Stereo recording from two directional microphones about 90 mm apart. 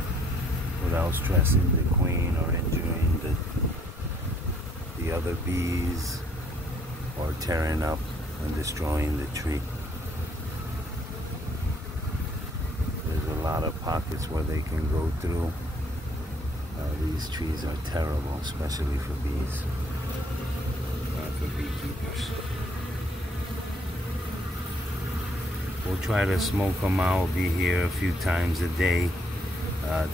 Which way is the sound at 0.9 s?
20° right (ahead or behind).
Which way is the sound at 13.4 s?
45° right (ahead or behind).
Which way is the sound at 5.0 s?
30° right (ahead or behind).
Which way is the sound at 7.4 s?
40° right (ahead or behind).